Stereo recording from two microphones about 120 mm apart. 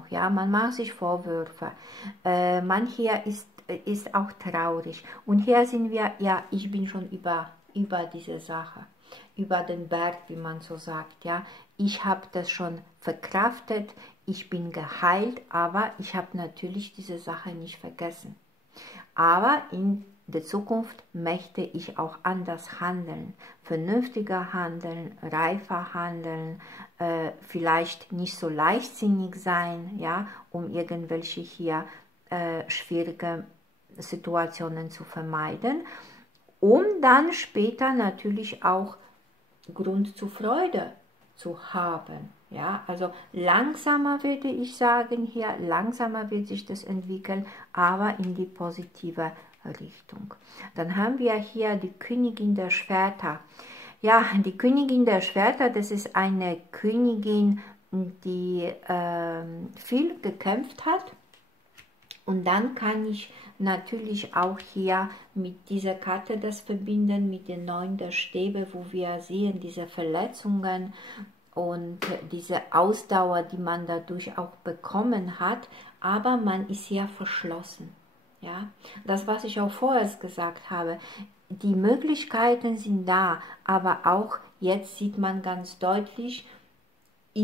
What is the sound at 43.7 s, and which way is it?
A woman's voice, 40° right (ahead or behind).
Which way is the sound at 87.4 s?
50° right (ahead or behind).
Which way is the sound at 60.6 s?
50° right (ahead or behind).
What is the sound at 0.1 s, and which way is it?
Speech, 35° right (ahead or behind).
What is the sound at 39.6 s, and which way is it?
Speech, 60° right (ahead or behind).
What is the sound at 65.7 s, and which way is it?
Speech, 55° right (ahead or behind).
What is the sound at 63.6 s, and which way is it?
A woman's voice, 35° right (ahead or behind).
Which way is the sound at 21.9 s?
25° right (ahead or behind).